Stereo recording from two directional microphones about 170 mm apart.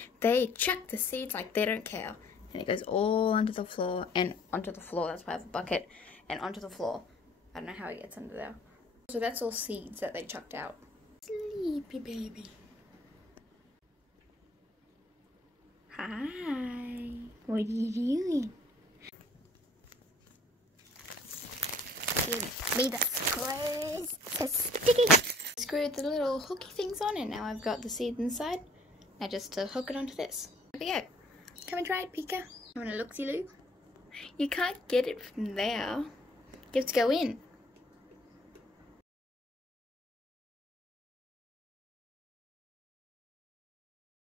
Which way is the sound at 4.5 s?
15° left (ahead or behind).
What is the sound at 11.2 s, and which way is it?
A child's voice, centre (ahead or behind).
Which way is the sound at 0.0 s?
15° left (ahead or behind).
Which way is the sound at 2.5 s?
30° left (ahead or behind).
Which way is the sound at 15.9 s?
5° right (ahead or behind).